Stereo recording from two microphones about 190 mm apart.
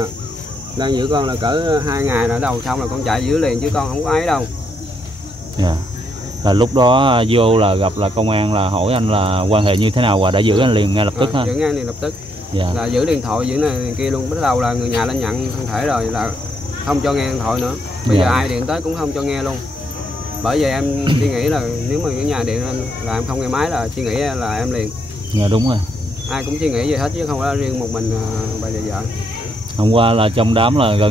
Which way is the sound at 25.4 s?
25° right (ahead or behind).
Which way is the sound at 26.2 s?
5° right (ahead or behind).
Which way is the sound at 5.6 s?
20° right (ahead or behind).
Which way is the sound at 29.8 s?
30° right (ahead or behind).